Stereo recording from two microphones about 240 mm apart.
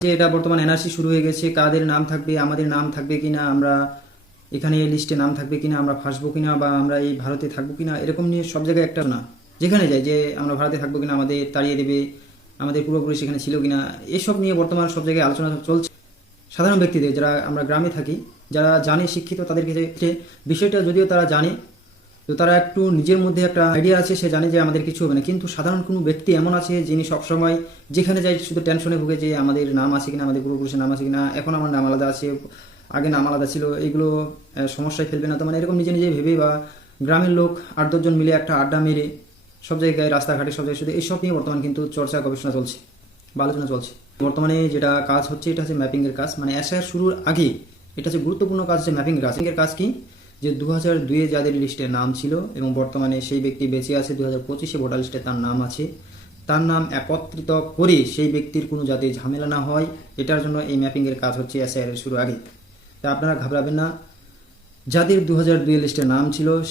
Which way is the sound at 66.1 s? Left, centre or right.
Left.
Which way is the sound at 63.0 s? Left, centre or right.
Left.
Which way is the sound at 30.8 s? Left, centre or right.
Left.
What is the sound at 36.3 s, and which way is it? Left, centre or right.
A man's voice, left.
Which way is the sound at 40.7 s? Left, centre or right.
Centre.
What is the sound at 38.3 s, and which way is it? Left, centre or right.
A man's voice, left.